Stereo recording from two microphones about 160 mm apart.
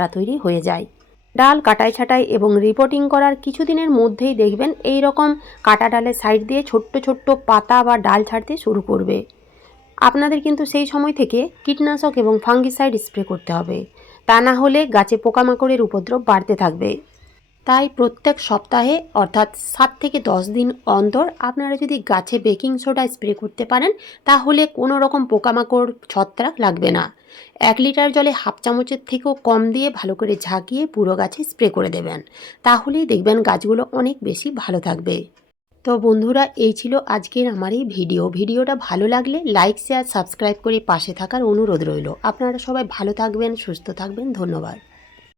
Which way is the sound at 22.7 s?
20° left (ahead or behind).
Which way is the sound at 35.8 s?
15° left (ahead or behind).